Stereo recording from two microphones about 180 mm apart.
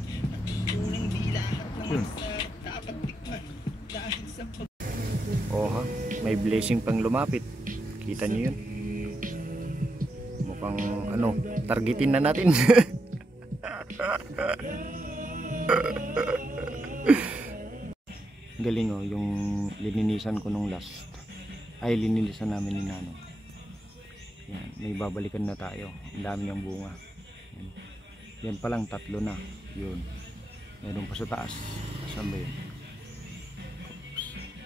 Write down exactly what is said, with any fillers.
Hmm. Oh ha, may blessing pang lumapit. Kita nyo yun? Mukhang ano, targetin na natin. Galing oh, yung lininisan ko nung last. Ay, lininisan namin ni Nano. Yan, may babalikan na tayo. Ang dami niyang bunga. Yan. Yan pa lang, tatlo na. Yun. Meron pa sa taas. Saan ba yun?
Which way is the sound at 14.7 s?
50° right (ahead or behind).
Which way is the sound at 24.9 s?
10° left (ahead or behind).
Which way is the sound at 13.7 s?
5° right (ahead or behind).